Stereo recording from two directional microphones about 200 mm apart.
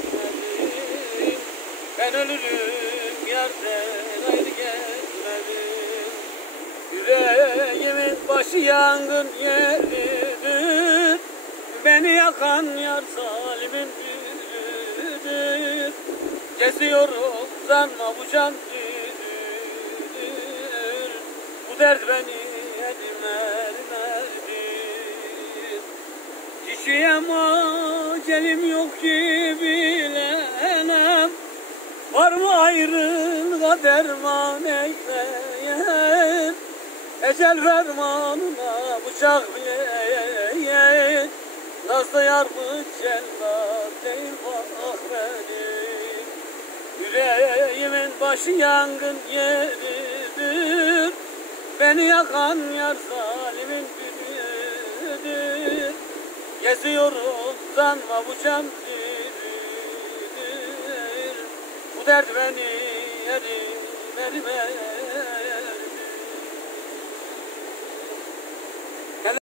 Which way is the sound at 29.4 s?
65° left (ahead or behind).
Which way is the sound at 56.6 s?
25° left (ahead or behind).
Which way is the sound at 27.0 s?
70° left (ahead or behind).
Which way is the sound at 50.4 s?
25° left (ahead or behind).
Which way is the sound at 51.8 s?
25° left (ahead or behind).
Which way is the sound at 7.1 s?
25° left (ahead or behind).